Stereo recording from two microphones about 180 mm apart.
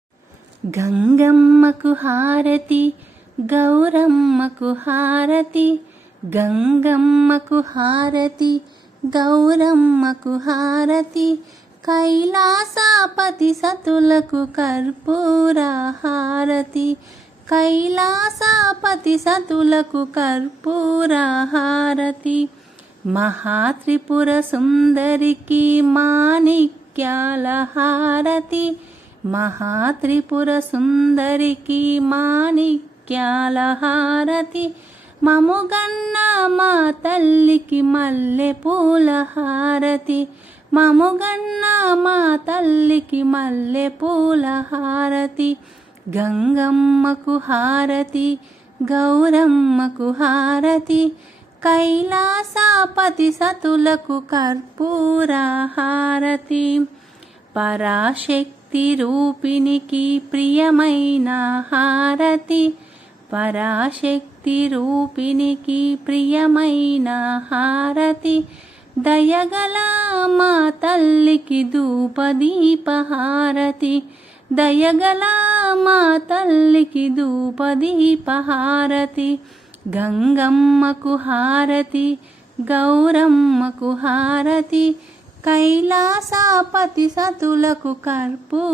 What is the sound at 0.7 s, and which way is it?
Mantra, 15° right (ahead or behind).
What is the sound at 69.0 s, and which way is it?
Female singing, 10° right (ahead or behind).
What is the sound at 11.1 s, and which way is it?
Speech, centre (ahead or behind).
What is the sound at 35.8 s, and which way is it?
Female singing, centre (ahead or behind).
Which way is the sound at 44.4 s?
10° right (ahead or behind).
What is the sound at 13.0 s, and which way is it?
Mantra, 20° right (ahead or behind).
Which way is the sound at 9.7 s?
10° right (ahead or behind).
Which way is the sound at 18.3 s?
20° right (ahead or behind).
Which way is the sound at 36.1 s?
10° right (ahead or behind).